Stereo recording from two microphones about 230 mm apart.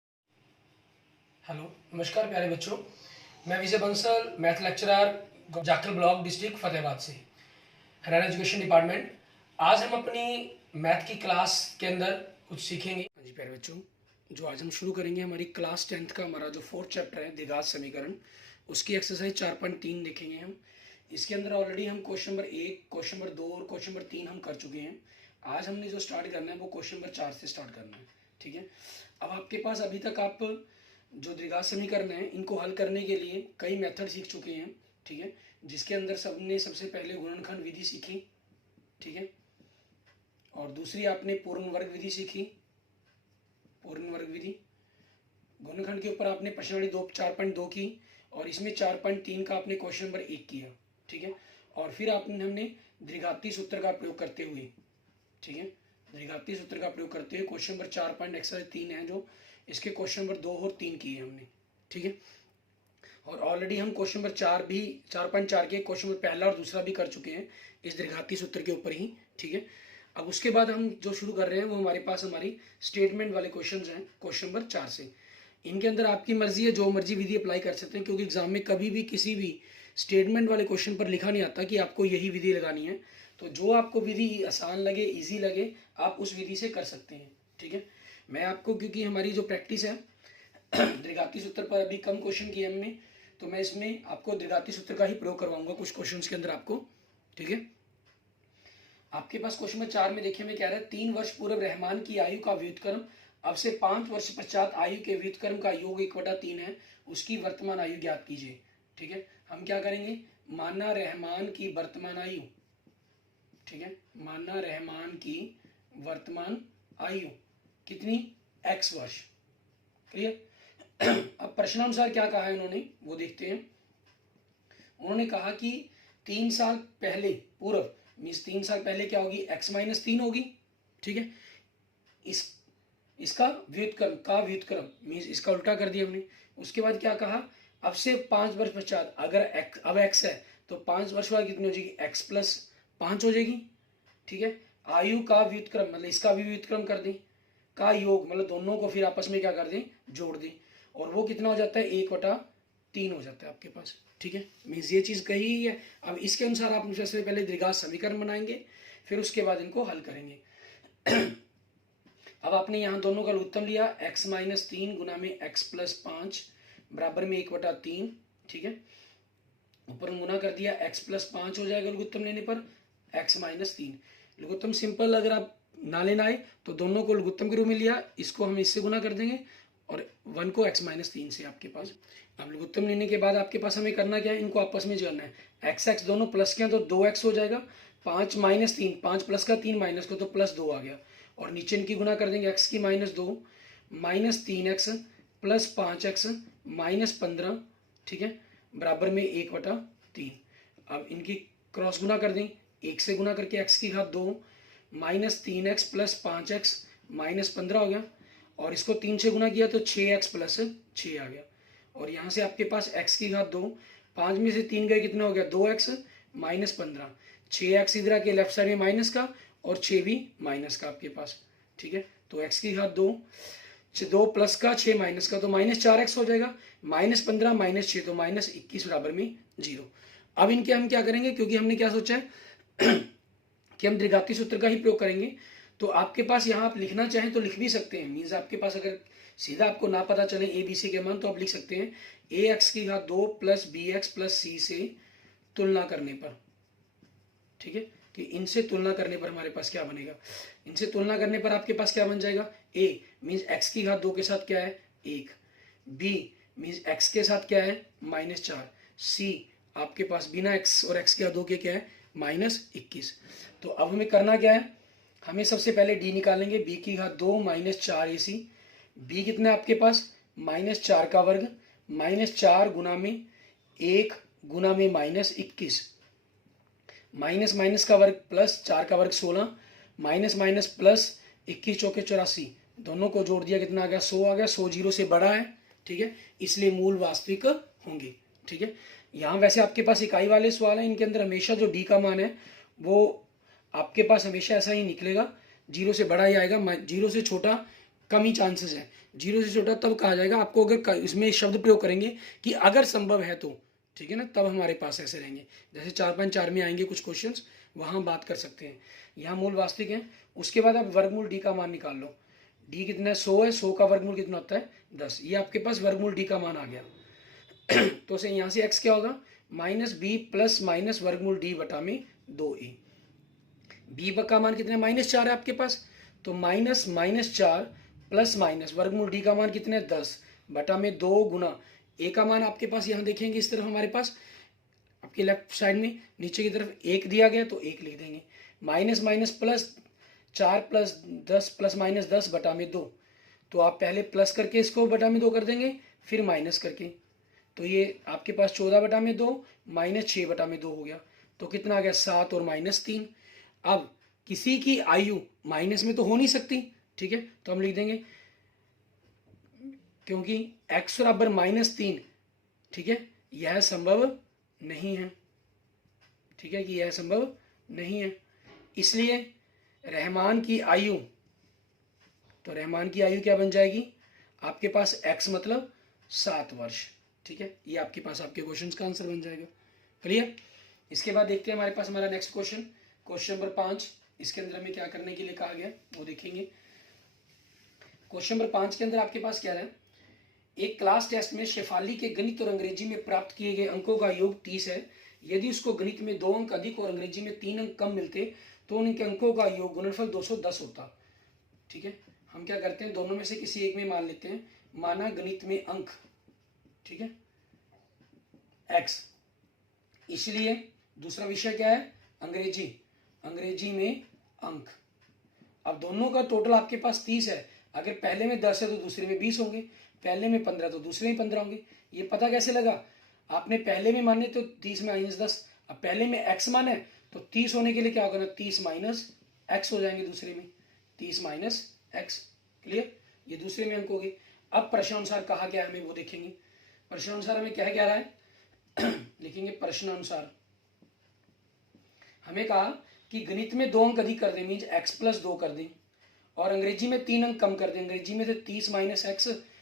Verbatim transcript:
Hello, नमस्कार प्यारे बच्चों, मैं विजय Bansal, math lecturer, Jakhal block, district Fatehabad से, हरियाणा एजुकेशन डिपार्टमेंट। आज हम अपनी मैथ की क्लास के अंदर कुछ सीखेंगे। जी प्यारे बच्चों, जो आज हम शुरू करेंगे हमारी क्लास टेंथ का हमारा जो फोर्थ चैप्टर है द्विघात समीकरण, उसकी एक्सरसाइज चार पॉइंट तीन देखेंगे हम। इसके अंदर ऑलरेडी हम क्वेश्चन नंबर एक, क्वेश्चन नंबर दो और क्वेश्चन नंबर तीन हम कर चुके हैं। आज हमने जो स्टार्ट करना है वो क्वेश्चन नंबर चार से स्टार्ट करना है, ठीक है। अब आपके पास अभी तक आप जो द्विघात समीकरण है इनको हल करने के लिए कई मेथड सीख चुके हैं, ठीक है, जिसके अंदर सबने सबसे पहले गुणनखंड विधि सीखी, ठीक है, और दूसरी आपने पूर्ण वर्ग विधि सीखी, पूर्ण वर्ग विधि। गुणनखंड के ऊपर आपने प्रश्नावली दो चार पॉइंट दो की और इसमें चार पॉइंट तीन का आपने क्वेश्चन नंबर एक किया, ठीक है, और फिर आपने हमने द्विघाती सूत्र का प्रयोग करते हुए, ठीक है, द्विघाती सूत्र का प्रयोग करते हुए क्वेश्चन नंबर चार पॉइंट एक्सरसाइज तीन है जो इसके क्वेश्चन नंबर दो और तीन किए हमने, ठीक है। और ऑलरेडी हम क्वेश्चन नंबर चार भी चार पॉइंट चार के क्वेश्चन नंबर पहला और दूसरा भी कर चुके हैं इस द्विघाती सूत्र के ऊपर ही, ठीक है। अब उसके बाद हम जो शुरू कर रहे हैं वो हमारे पास हमारी स्टेटमेंट वाले क्वेश्चन हैं क्वेश्चन नंबर चार से। इनके अंदर आपकी मर्जी है, जो मर्जी विधि अप्लाई कर सकते हैं, क्योंकि एग्जाम में कभी भी किसी भी स्टेटमेंट वाले क्वेश्चन पर लिखा नहीं आता कि आपको यही विधि लगानी है। तो जो आपको विधि आसान लगे, ईजी लगे, आप उस विधि से कर सकते हैं, ठीक है। मैं आपको, क्योंकि हमारी जो प्रैक्टिस है द्विघाती सूत्र पर अभी कम क्वेश्चन किए हमने, तो मैं इसमें आपको द्विघाती सूत्र का ही प्रयोग करवाऊंगा कुछ क्वेश्चंस के अंदर आपको, ठीक है। आपके पास क्वेश्चन नंबर चार में देखिए मैं कह रहा है, तीन वर्ष पूर्व रहमान की आयु का व्युत्क्रम अब से पांच वर्ष पश्चात आयु के व्युत्क्रम का योग एक बटा तीन है, उसकी वर्तमान आयु ज्ञात कीजिए, ठीक है। हम क्या करेंगे, माना रहमान की वर्तमान आयु, ठीक है, माना रहमान की वर्तमान आयु कितनी, एक्स वर्ष, क्लियर। अब प्रश्नानुसार क्या कहा है उन्होंने वो देखते हैं। उन्होंने कहा कि तीन साल पहले पूर्व मीन्स तीन साल पहले क्या होगी, एक्स माइनस तीन होगी, ठीक है। इस इसका व्युत्क्रम का व्युत्क्रम मीन्स इसका उल्टा कर दिया हमने। उसके बाद क्या कहा, अब से पांच वर्ष पश्चात अगर एक्स अब एक्स है तो पांच वर्ष बाद कितनी हो जाएगी, एक्स प्लस पांच हो जाएगी, ठीक है। आयु का व्युत्क्रम मतलब इसका भी व्युत्क्रम कर दें, का योग मतलब दोनों को फिर आपस में क्या कर दें, जोड़ दें, और वो कितना हो जाता है, एक बटा तीन हो जाता है आपके पास, ठीक है। मीन्स ये चीज़ कही ही है। अब इसके अनुसार आप सबसे पहले द्विघात समीकरण बनाएंगे, फिर उसके बाद इनको हल करेंगे। अब आपने यहाँ दोनों का लघुत्तम लिया, एक्स माइनस तीन गुना में एक्स प्लस पाँच बराबर में एक बटा तीन, ठीक है। ऊपर गुना कर दिया, एक्स प्लस पाँच हो जाएगा लघुत्तम लेने पर, एक्स माइनस तीन। लघुत्तम सिंपल अगर आप ना लेना आए तो दोनों को लघुत्तम के रूप में लिया, इसको हम इससे गुना कर देंगे और वन को एक्स माइनस तीन से आपके पास। अब लघुत्तम लेने के बाद आपके पास हमें करना क्या है, इनको आपस में जोड़ना है। एक्स एक्स दोनों प्लस के हैं तो दो एक्स हो जाएगा, पाँच माइनस तीन, पाँच प्लस का तीन माइनस को तो प्लस दो आ गया, और नीचे इनकी गुना कर देंगे, एक्स की माइनस दो माइनस तीन एक्स प्लस पाँच एक्स माइनस पंद्रह, ठीक है, बराबर में एक बटा तीन। अब इनकी क्रॉस गुना कर दें, एक से गुना करके एक्स की घात दो माइनस तीन एक्स प्लस पाँच एक्स माइनस पंद्रह हो गया, और इसको तीन से गुना किया तो छः एक्स प्लस छः आ गया, और यहाँ से आपके पास एक्स की घात दो, पाँच में से तीन गए कितना हो गया, दो एक्स माइनस पंद्रह, छः एक्स इधर आके लेफ्ट साइड में माइनस का और छः भी माइनस का आपके पास, ठीक है। तो एक्स की घात दो, दो प्लस का छः माइनस का तो माइनस चार एक्स हो जाएगा, माइनस पंद्रह माइनस छः तो माइनस इक्कीस बराबर में जीरो। अब इनके हम क्या करेंगे, क्योंकि हमने क्या सोचा है कि हम द्विघाती सूत्र का ही प्रयोग करेंगे। तो आपके पास यहाँ आप लिखना चाहें तो लिख भी सकते हैं, मीन्स आपके पास अगर सीधा आपको ना पता चले ए बी सी के मान तो आप लिख सकते हैं ए एक्स की घात दो प्लस बी एक्स प्लस सी से तुलना करने पर, ठीक है, कि इनसे तुलना करने पर हमारे पास क्या बनेगा, इनसे तुलना करने पर आपके पास क्या बन जाएगा, ए मीन्स एक्स की घात दो के साथ क्या है एक, बी मीन्स एक्स के साथ क्या है माइनस चार, सी आपके पास बिना एक्स और एक्स के घात दो के क्या है माइनस इक्कीस। तो अब हमें करना क्या है, हमें सबसे पहले डी निकालेंगे, बी की घात दो माइनस चार ए सी, बी कितना है आपके पास माइनस चार का वर्ग माइनस चार गुना में एक गुना में माइनस इक्कीस, माइनस माइनस का वर्ग प्लस चार का वर्ग सोलह, माइनस माइनस प्लस इक्कीस चौके चौरासी, दोनों को जोड़ दिया कितना आ गया सौ आ गया, सौ जीरो से बड़ा है, ठीक है, इसलिए मूल वास्तविक होंगे, ठीक है। यहाँ वैसे आपके पास इकाई वाले सवाल है, इनके अंदर हमेशा जो डी का मान है वो आपके पास हमेशा ऐसा ही निकलेगा, जीरो से बड़ा ही आएगा, जीरो से छोटा कम ही चांसेस है, जीरो से छोटा तब कहा जाएगा आपको अगर इसमें शब्द प्रयोग करेंगे कि अगर संभव है तो, ठीक है ना, तब हमारे पास ऐसे रहेंगे, जैसे चार पाँच चार में आएंगे कुछ क्वेश्चंस वहाँ बात कर सकते हैं। यहाँ मूल वास्तविक है, उसके बाद आप वर्गमूल डी का मान निकाल लो, डी कितना है सौ है, सौ का वर्गमूल कितना होता है दस, ये आपके पास वर्गमूल डी का मान आ गया। तो से यहाँ से एक्स क्या होगा माइनस बी प्लस माइनस वर्गमूल डी बटा में दो ए, बी का मान कितना माइनस चार है आपके पास, तो माइनस माइनस चार प्लस माइनस वर्गमूल डी का मान कितना है दस बटा में दो गुना ए का मान आपके पास यहाँ देखेंगे इस तरफ हमारे पास आपके लेफ्ट साइड में नीचे की तरफ एक दिया गया तो एक लिख देंगे, माइनस माइनस प्लस चार प्लस दस प्लस माइनस दस बटा में दो, तो आप पहले प्लस करके इसको बटा में दो कर देंगे फिर माइनस करके, तो ये आपके पास चौदह बटा में दो माइनस छः बटा में दो हो गया, तो कितना आ गया सात और माइनस तीन। अब किसी की आयु माइनस में तो हो नहीं सकती, ठीक है, तो हम लिख देंगे क्योंकि x बराबर माइनस तीन, ठीक है, यह संभव नहीं है, ठीक है, कि यह संभव नहीं है, इसलिए रहमान की आयु, तो रहमान की आयु क्या बन जाएगी आपके पास x मतलब सात वर्ष, ठीक है, ये आपके पास आपके क्वेश्चन का आंसर बन जाएगा। क्लियर। इसके बाद देखते हैं हमारे पास हमारा नेक्स्ट क्वेश्चन, क्वेश्चन नंबर पाँच, इसके अंदर हमें क्या करने के लिए कहा गया वो देखेंगे। क्वेश्चन नंबर पाँच के अंदर आपके पास क्या है, एक क्लास टेस्ट में शेफाली के गणित और अंग्रेजी में प्राप्त किए गए अंकों का योग तीस है, यदि उसको गणित में दो अंक अधिक और अंग्रेजी में तीन अंक कम मिलते तो उनके अंकों का योग गुणनफल दो सौ दस होता, ठीक है। हम क्या करते हैं दोनों में से किसी एक में मान लेते हैं, माना गणित में अंक, ठीक है, x, इसलिए दूसरा विषय क्या है अंग्रेजी, अंग्रेजी में अंक। अब दोनों का टोटल आपके पास तीस है, अगर पहले में दस है तो दूसरे में बीस होंगे, पहले में पंद्रह तो दूसरे में पंद्रह होंगे। ये पता कैसे लगा, आपने पहले में माने तो तीस माइनस दस, अब पहले में x माना है तो तीस होने के लिए क्या होगा ना तीस माइनस एक्स हो जाएंगे, दूसरे में तीस माइनस एक्स। क्लियर, ये दूसरे में अंक हो गए। अब प्रश्नानुसार कहा क्या है हमें वो देखेंगे। प्रश्नानुसार हमें क्या क्या रहा है लिखेंगे प्रश्नानुसार हमें कहा कि गणित में दो अंक अधिक कर दें, मीन्स एक्स प्लस दो कर दें, और अंग्रेजी में तीन अंक कम कर दें, अंग्रेजी में थे तीस माइनस एक्स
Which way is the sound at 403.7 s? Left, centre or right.
Left.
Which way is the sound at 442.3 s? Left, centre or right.
Left.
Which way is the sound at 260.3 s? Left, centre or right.
Left.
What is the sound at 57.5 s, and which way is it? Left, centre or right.
Speech, left.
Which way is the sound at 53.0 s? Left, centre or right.
Left.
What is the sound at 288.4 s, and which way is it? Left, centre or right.
Speech, left.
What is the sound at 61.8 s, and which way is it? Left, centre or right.
Speech, left.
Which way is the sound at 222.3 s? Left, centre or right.
Left.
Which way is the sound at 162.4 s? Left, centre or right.
Left.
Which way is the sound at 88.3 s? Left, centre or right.
Left.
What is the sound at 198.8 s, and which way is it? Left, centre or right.
Speech, left.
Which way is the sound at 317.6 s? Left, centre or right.
Left.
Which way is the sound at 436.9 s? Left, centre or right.
Left.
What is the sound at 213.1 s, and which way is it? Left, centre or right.
Speech, left.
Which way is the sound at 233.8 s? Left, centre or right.
Left.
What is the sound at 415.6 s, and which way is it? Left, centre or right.
Speech, left.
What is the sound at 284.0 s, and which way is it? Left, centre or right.
Speech, left.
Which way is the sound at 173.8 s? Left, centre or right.
Left.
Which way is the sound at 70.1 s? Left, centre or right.
Left.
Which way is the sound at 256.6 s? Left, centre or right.
Left.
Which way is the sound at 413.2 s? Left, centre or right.
Left.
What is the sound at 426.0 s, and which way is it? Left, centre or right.
Speech, left.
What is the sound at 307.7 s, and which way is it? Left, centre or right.
Speech, left.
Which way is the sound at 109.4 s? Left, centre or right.
Left.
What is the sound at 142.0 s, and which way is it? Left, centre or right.
Speech, left.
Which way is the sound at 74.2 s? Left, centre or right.
Left.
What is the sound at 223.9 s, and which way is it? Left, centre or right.
Speech, left.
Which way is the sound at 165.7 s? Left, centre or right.
Left.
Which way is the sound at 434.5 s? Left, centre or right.
Left.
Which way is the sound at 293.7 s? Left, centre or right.
Left.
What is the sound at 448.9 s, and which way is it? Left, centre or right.
Speech, left.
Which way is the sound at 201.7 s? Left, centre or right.
Left.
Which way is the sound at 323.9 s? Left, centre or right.
Left.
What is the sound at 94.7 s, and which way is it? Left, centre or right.
Speech, left.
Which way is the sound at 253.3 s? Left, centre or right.
Left.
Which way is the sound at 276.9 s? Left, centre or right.
Left.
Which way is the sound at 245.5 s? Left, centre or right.
Left.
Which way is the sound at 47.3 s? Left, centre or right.
Left.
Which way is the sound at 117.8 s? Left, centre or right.
Left.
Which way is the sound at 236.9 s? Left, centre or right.
Left.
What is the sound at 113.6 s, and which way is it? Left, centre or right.
Speech, left.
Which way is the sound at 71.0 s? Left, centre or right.
Left.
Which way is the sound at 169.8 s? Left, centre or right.
Left.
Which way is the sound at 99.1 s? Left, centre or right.
Left.